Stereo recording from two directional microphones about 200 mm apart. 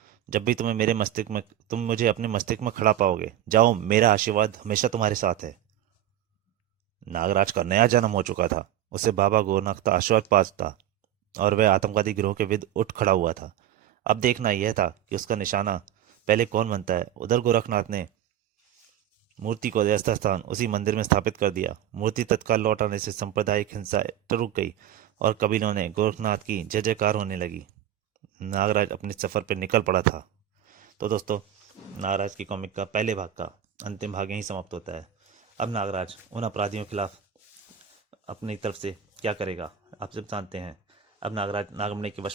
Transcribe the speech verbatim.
जब भी तुम्हें मेरे मस्तिष्क में तुम मुझे अपने मस्तिष्क में खड़ा पाओगे। जाओ, मेरा आशीर्वाद हमेशा तुम्हारे साथ है। नागराज का नया जन्म हो चुका था। उसे बाबा गोरखनाथ का आशीर्वाद पास था और वह आतंकवादी गिरोह के विरुद्ध उठ खड़ा हुआ था। अब देखना यह था कि उसका निशाना पहले कौन बनता है। उधर गोरखनाथ ने मूर्ति को यथास्थान उसी मंदिर में स्थापित कर दिया। मूर्ति तत्काल लौट आने से सांप्रदायिक हिंसा रुक गई और कबीलों ने गोरखनाथ की जय जयकार होने लगी। नागराज अपने सफर पर निकल पड़ा था। तो दोस्तों, नागराज की कॉमिक का पहले भाग का अंतिम भाग यहीं समाप्त होता है। अब नागराज उन अपराधियों के खिलाफ अपनी तरफ से क्या करेगा आप सब जानते हैं। अब नागराज नागमणि के वश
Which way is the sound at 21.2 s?
45° right (ahead or behind).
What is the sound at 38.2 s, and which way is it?
Speech, 30° right (ahead or behind).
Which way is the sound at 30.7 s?
45° right (ahead or behind).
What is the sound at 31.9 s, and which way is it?
Speech, 40° right (ahead or behind).